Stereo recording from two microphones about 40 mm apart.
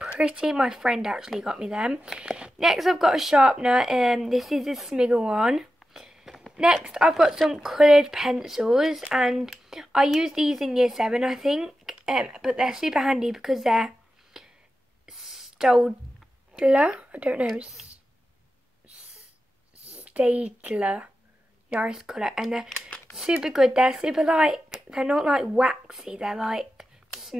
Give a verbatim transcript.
pretty. My friend actually got me them. Next I've got a sharpener, and this is a Smiggle one. Next I've got some coloured pencils, and I used these in year seven I think, um, but they're super handy because they're Staedtler, I don't know, Staedtler, nice colour, and they're super good. They're super like, they're not like waxy, they're like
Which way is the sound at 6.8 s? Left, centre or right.
Centre.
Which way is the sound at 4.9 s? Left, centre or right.
Right.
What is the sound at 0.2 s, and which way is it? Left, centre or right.
Speech, right.